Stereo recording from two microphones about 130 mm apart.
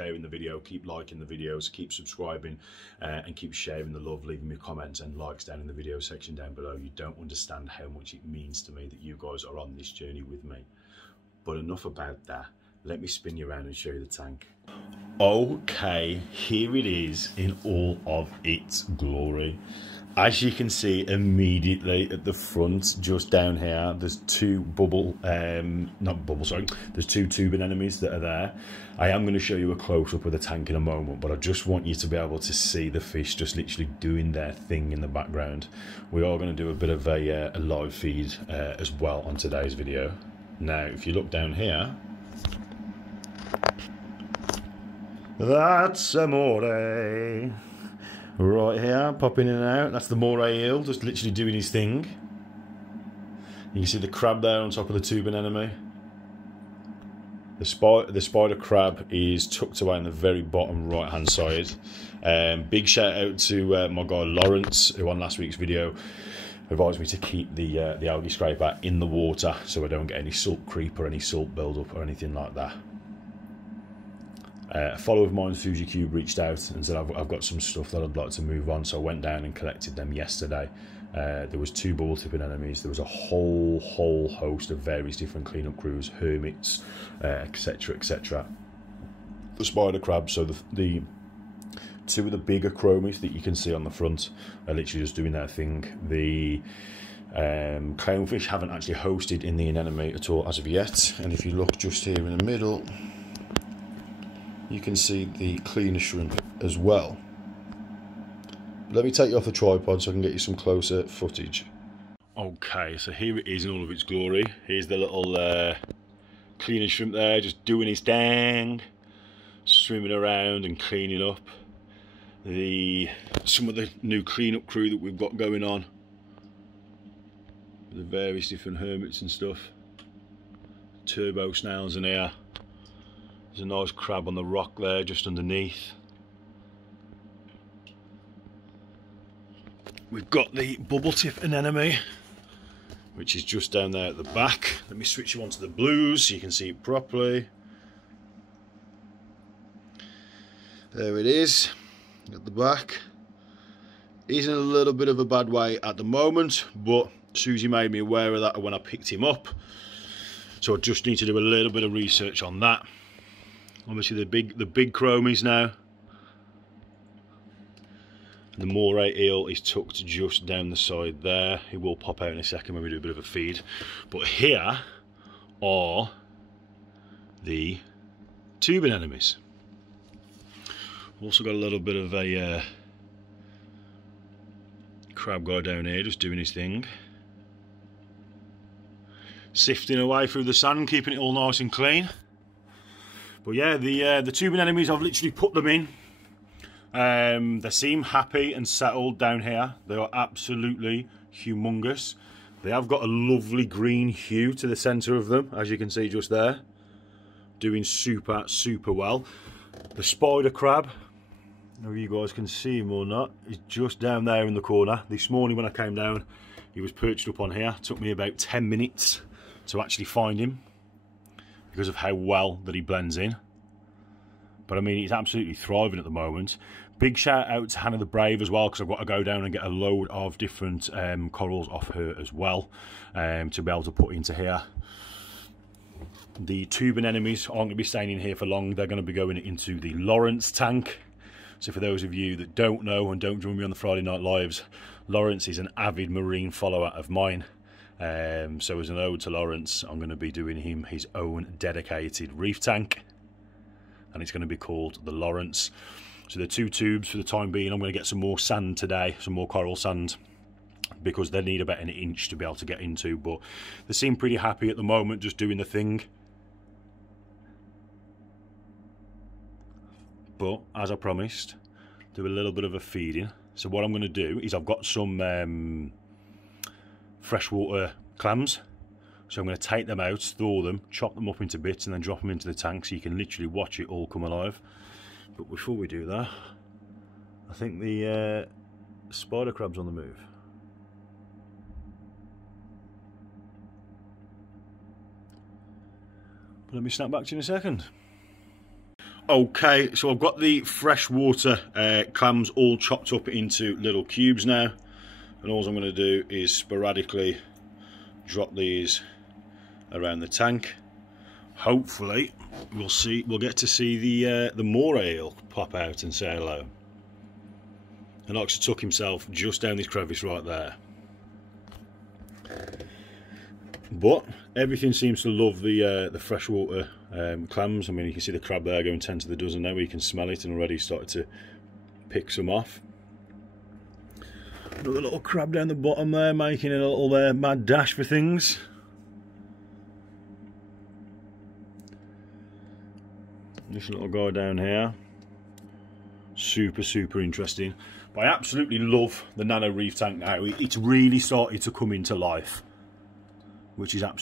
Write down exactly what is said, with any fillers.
sharing the video, keep liking the videos, keep subscribing, uh, and keep sharing the love, leaving me comments and likes down in the video section down below. You don't understand how much it means to me that you guys are on this journey with me. But enough about that. Let me spin you around and show you the tank. Okay, here it is in all of its glory. As you can see immediately at the front, just down here, there's two bubble, um, not bubble, sorry, there's two tubing enemies that are there. I am going to show you a close-up of the tank in a moment, but I just want you to be able to see the fish just literally doing their thing in the background. We are going to do a bit of a, uh, a live feed uh, as well on today's video. Now, if you look down here, that's a moray. Right here, popping in and out. That's the moray eel, just literally doing his thing. You can see the crab there on top of the tubing enemy. The, spi the spider crab is tucked away in the very bottom right hand side. Um, big shout out to uh, my guy Lawrence, who on last week's video advised me to keep the uh, the algae scraper in the water so I don't get any salt creep or any salt build-up or anything like that. Uh, a follower of mine, FujiCube, reached out and said I've, I've got some stuff that I'd like to move on, so I went down and collected them yesterday. Uh, there was two bubble tipping enemies, there was a whole whole host of various different cleanup crews, hermits, etc, uh, etc. The spider crab, so the, the two of the bigger chromies that you can see on the front are literally just doing their thing. The um, clownfish haven't actually hosted in the anemone at all as of yet, and if you look just here in the middle, you can see the cleaner shrimp as well. Let me take you off the tripod so I can get you some closer footage. Okay, so here it is in all of its glory. Here's the little uh, cleaner shrimp there, just doing his thing, swimming around and cleaning up. The some of the new cleanup crew that we've got going on, the various different hermits and stuff. Turbo snails in here. There's a nice crab on the rock there just underneath. We've got the bubble tip anemone, which is just down there at the back. Let me switch you onto the blues so you can see it properly. There it is at the back. He's in a little bit of a bad way at the moment, but Susie made me aware of that when I picked him up, so I just need to do a little bit of research on that. Obviously the big the big chromies now. The moray eel is tucked just down the side there. It will pop out in a second when we do a bit of a feed. But here are the tubing enemies. Also got a little bit of a uh, crab guy down here just doing his thing. Sifting away through the sand, keeping it all nice and clean. But yeah, the uh, the tubing enemies, I've literally put them in. Um, they seem happy and settled down here. They are absolutely humongous. They have got a lovely green hue to the centre of them, as you can see just there. Doing super, super well. The spider crab, I don't know if you guys can see him or not, is just down there in the corner. This morning when I came down, he was perched up on here. It took me about ten minutes to actually find him because of how well that he blends in. But I mean, he's absolutely thriving at the moment. Big shout out to Hannah the Brave as well, because I've got to go down and get a load of different um, corals off her as well, um, to be able to put into here. The tube anemones aren't going to be staying in here for long. They're going to be going into the Lawrence tank. So for those of you that don't know and don't join me on the Friday Night Lives, Lawrence is an avid marine follower of mine. Um, so as an ode to Lawrence, I'm going to be doing him his own dedicated reef tank. And it's going to be called the Lawrence. So the two tubes for the time being. I'm going to get some more sand today, some more coral sand, because they need about an inch to be able to get into. But they seem pretty happy at the moment, just doing the thing. But as I promised, do a little bit of a feeding. So what I'm going to do is I've got some um, freshwater clams. So I'm going to take them out, thaw them, chop them up into bits and then drop them into the tank so you can literally watch it all come alive. But before we do that, I think the uh, spider crab's on the move. But let me snap back to you in a second. Okay, so I've got the freshwater uh, clams all chopped up into little cubes now. And all I'm going to do is sporadically drop these around the tank. Hopefully we'll see we'll get to see the uh, the moray eel pop out and say hello. And likes to tuck himself just down this crevice right there. But everything seems to love the uh, the freshwater um, clams. I mean, you can see the crab there going ten to the dozen now. You can smell it and already started to pick some off. Another little crab down the bottom there, making a little uh, mad dash for things. This little guy down here, super, super interesting. But I absolutely love the nano reef tank now. It's really started to come into life, which is absolutely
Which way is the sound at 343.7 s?
5° left (ahead or behind).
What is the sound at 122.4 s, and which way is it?
Speech, 10° left (ahead or behind).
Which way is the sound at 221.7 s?
5° right (ahead or behind).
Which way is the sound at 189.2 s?
15° left (ahead or behind).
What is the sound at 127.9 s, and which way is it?
Speech, 10° right (ahead or behind).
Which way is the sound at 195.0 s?
30° right (ahead or behind).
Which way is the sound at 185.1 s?
10° left (ahead or behind).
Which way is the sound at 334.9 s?
15° right (ahead or behind).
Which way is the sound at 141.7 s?
10° left (ahead or behind).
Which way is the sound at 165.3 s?
5° left (ahead or behind).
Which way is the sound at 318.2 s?
5° right (ahead or behind).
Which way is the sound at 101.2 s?
25° right (ahead or behind).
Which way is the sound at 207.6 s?
5° right (ahead or behind).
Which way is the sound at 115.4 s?
10° right (ahead or behind).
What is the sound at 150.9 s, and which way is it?
Speech, centre (ahead or behind).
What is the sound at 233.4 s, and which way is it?
Speech, 10° right (ahead or behind).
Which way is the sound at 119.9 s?
10° right (ahead or behind).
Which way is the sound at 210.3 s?
Centre (ahead or behind).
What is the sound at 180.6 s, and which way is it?
A man's voice, 10° right (ahead or behind).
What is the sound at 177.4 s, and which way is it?
Speech, centre (ahead or behind).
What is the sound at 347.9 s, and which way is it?
Speech, 15° right (ahead or behind).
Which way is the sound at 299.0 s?
15° right (ahead or behind).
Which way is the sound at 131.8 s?
5° right (ahead or behind).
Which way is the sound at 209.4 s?
10° right (ahead or behind).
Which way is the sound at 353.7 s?
25° right (ahead or behind).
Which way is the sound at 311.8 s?
25° right (ahead or behind).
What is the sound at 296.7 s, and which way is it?
Speech, 5° left (ahead or behind).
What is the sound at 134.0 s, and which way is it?
Speech, 10° right (ahead or behind).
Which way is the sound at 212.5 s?
5° left (ahead or behind).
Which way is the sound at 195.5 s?
5° right (ahead or behind).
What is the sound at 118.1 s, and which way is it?
Speech, 10° right (ahead or behind).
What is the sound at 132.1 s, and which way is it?
Speech, 10° left (ahead or behind).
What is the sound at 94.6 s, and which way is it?
Speech, 5° left (ahead or behind).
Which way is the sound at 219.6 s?
Centre (ahead or behind).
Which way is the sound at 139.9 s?
10° left (ahead or behind).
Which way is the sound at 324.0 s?
Centre (ahead or behind).